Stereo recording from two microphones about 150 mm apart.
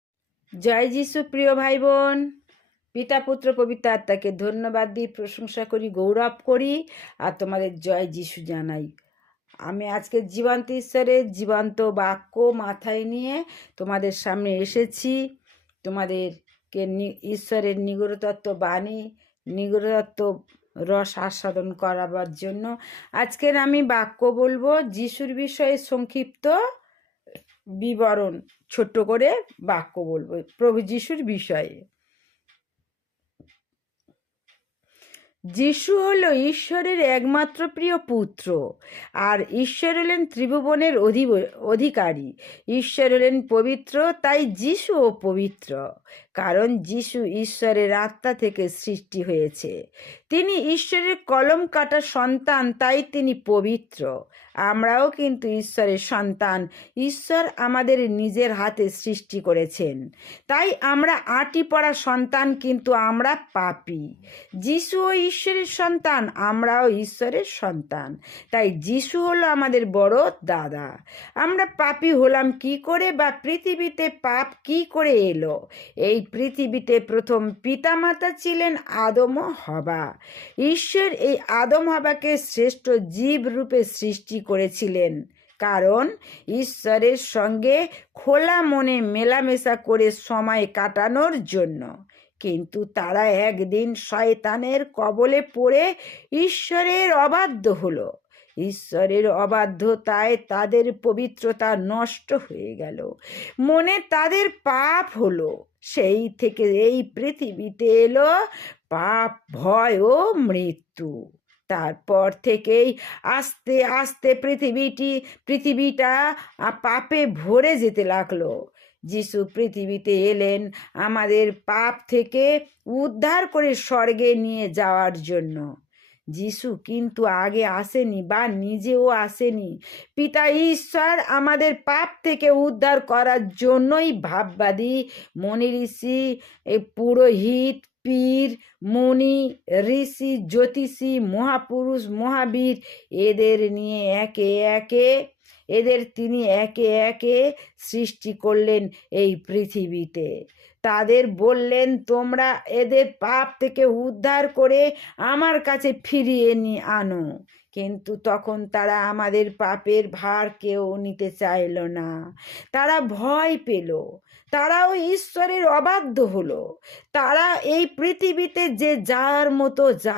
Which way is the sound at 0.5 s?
20° left (ahead or behind).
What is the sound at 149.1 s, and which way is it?
Speech, 20° left (ahead or behind).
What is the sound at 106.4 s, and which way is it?
Speech, 20° left (ahead or behind).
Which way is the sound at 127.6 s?
20° left (ahead or behind).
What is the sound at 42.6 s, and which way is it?
Speech, 15° left (ahead or behind).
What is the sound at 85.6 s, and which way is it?
Speech, 20° left (ahead or behind).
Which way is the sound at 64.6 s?
15° left (ahead or behind).